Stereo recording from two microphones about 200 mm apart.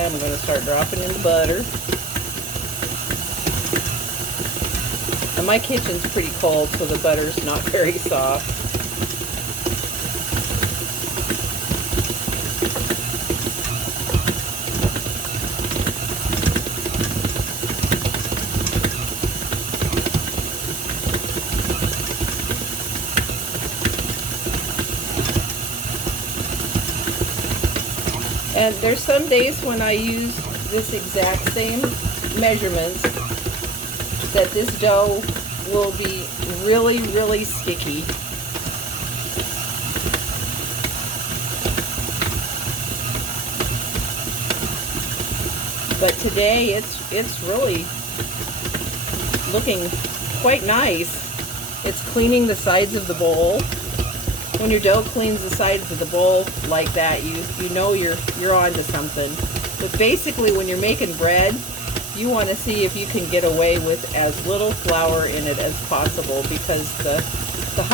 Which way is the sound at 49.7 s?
30° left (ahead or behind).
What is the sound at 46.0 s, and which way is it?
Speech, 30° left (ahead or behind).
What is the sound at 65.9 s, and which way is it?
Speech, 30° left (ahead or behind).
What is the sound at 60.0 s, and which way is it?
Speech, 35° left (ahead or behind).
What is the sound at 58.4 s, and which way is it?
Speech, 30° left (ahead or behind).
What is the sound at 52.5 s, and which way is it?
Speech, 25° left (ahead or behind).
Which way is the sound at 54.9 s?
35° left (ahead or behind).